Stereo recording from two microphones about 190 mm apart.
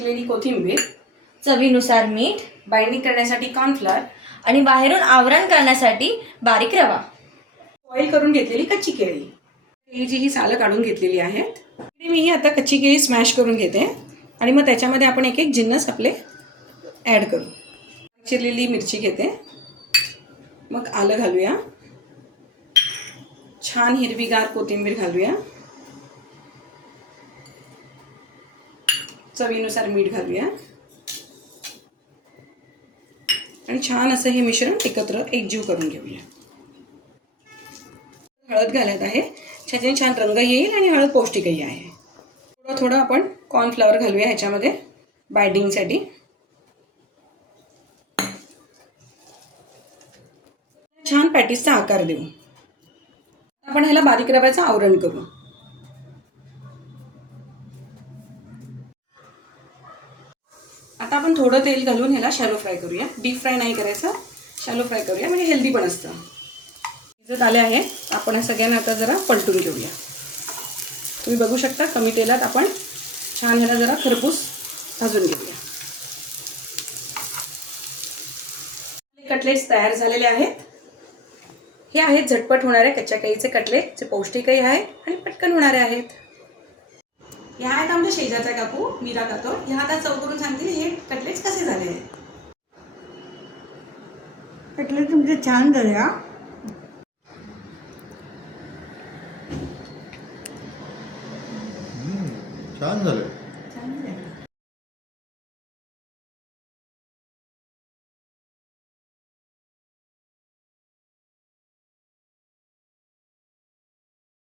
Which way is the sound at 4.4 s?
30° right (ahead or behind).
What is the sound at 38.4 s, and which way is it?
Speech, 45° right (ahead or behind).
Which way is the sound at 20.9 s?
45° right (ahead or behind).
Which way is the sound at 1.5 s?
30° right (ahead or behind).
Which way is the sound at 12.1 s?
35° right (ahead or behind).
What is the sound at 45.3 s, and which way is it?
Speech, 50° right (ahead or behind).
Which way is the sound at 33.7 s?
40° right (ahead or behind).